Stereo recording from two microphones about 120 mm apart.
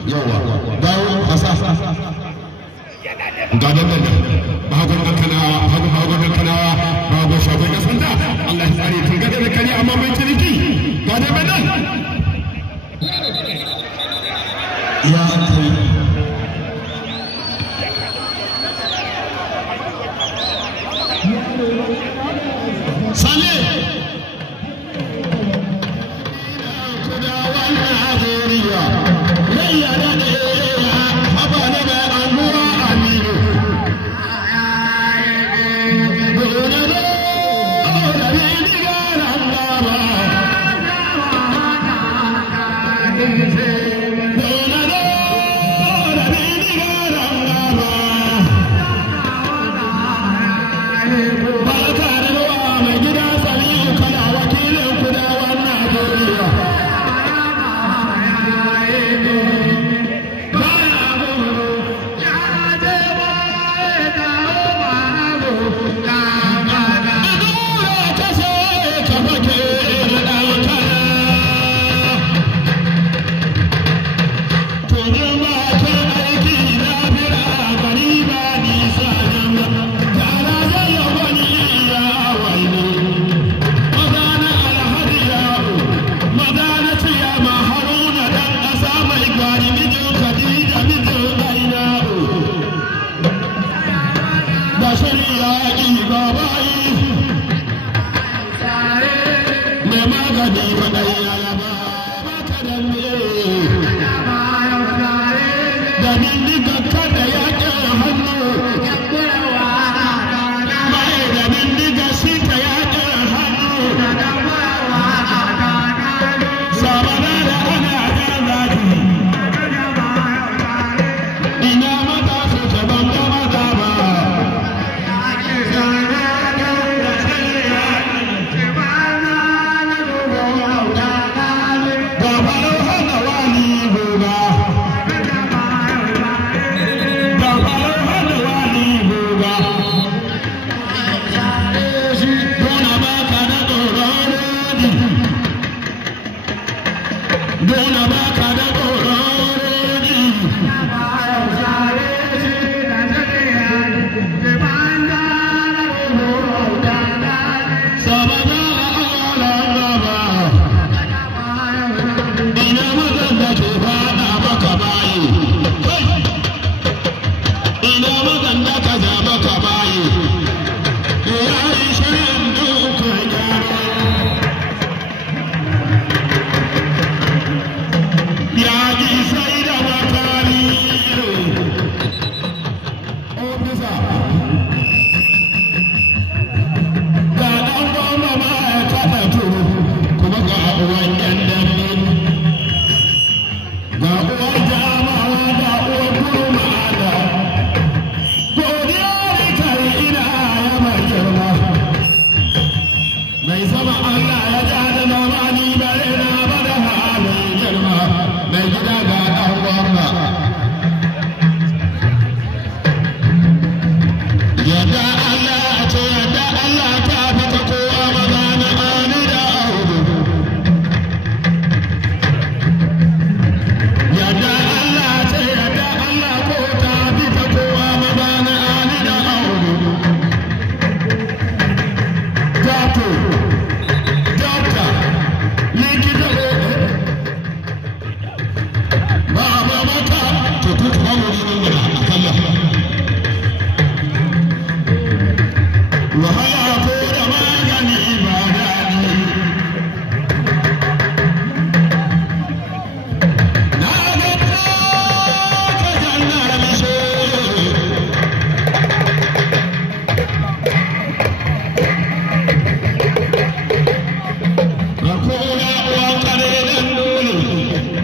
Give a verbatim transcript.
yawa dawo asa ga dan nan bagon nan kanawa bagon bagon nan kanawa bagon shagon ya sanda Allah ya tsare tun gade da kari amma mai ciniki ga dan nan ya kai Sale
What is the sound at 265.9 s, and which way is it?
Music, 90° right.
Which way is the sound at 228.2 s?
10° right (ahead or behind).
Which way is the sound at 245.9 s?
40° right (ahead or behind).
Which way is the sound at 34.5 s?
45° right (ahead or behind).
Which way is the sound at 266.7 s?
90° right.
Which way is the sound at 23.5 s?
25° right (ahead or behind).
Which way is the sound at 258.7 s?
85° right.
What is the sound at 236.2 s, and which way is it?
Music, 45° right (ahead or behind).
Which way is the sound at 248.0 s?
40° right (ahead or behind).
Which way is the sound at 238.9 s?
50° right (ahead or behind).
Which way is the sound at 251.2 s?
45° right (ahead or behind).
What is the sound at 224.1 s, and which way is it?
Music, 10° right (ahead or behind).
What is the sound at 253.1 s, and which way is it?
Music, 50° right (ahead or behind).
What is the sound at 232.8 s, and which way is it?
Music, 10° right (ahead or behind).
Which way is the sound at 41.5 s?
45° right (ahead or behind).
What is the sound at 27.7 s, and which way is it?
Music, 55° right (ahead or behind).